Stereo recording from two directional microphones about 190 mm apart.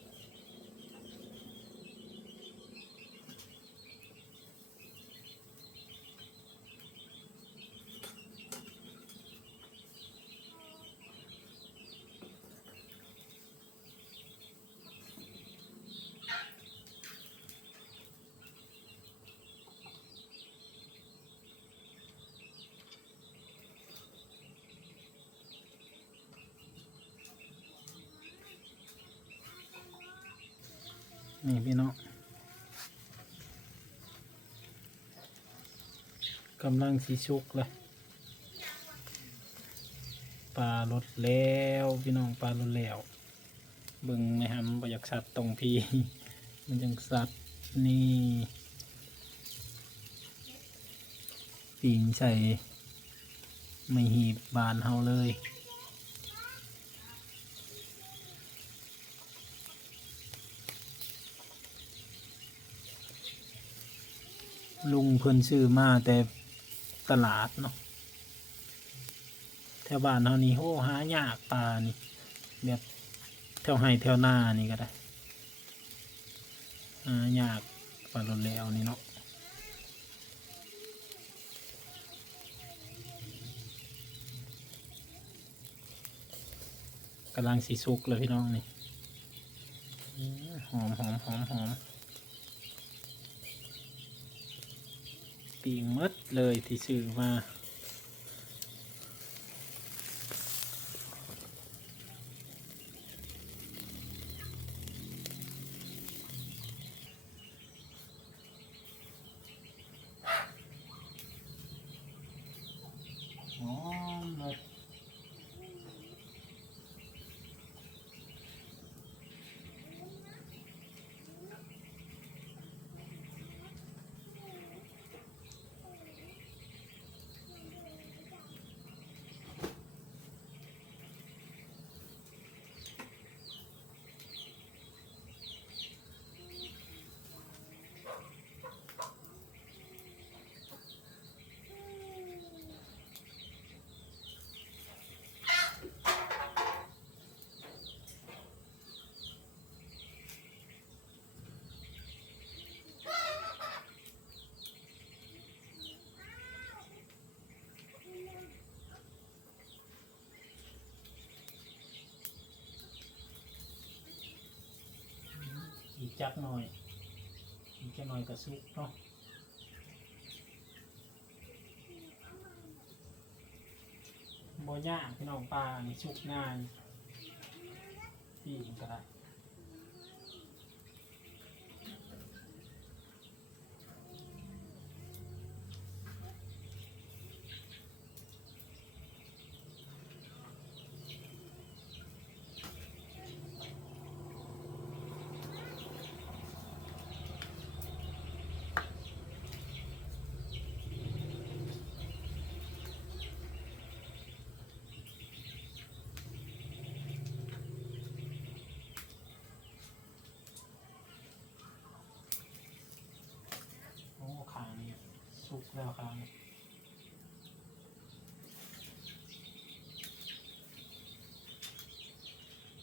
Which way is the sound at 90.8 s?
5° right (ahead or behind).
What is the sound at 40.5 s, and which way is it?
Speech, 5° left (ahead or behind).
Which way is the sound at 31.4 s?
Centre (ahead or behind).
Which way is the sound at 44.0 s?
5° left (ahead or behind).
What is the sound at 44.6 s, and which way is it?
Speech, 5° left (ahead or behind).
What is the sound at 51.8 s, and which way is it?
Speech, 10° left (ahead or behind).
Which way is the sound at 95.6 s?
5° right (ahead or behind).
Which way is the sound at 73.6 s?
10° left (ahead or behind).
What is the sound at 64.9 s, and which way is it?
Speech, 15° left (ahead or behind).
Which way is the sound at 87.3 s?
Centre (ahead or behind).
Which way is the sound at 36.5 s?
5° left (ahead or behind).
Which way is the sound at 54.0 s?
10° left (ahead or behind).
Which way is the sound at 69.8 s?
10° left (ahead or behind).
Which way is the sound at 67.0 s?
15° left (ahead or behind).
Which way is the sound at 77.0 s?
10° left (ahead or behind).